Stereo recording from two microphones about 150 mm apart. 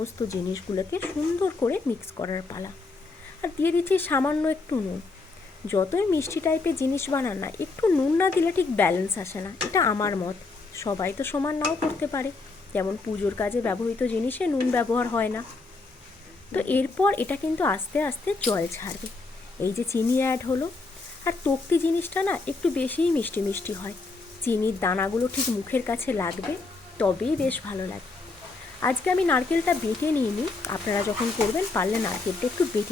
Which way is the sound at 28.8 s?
10° left (ahead or behind).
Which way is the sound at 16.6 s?
10° left (ahead or behind).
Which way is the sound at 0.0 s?
20° left (ahead or behind).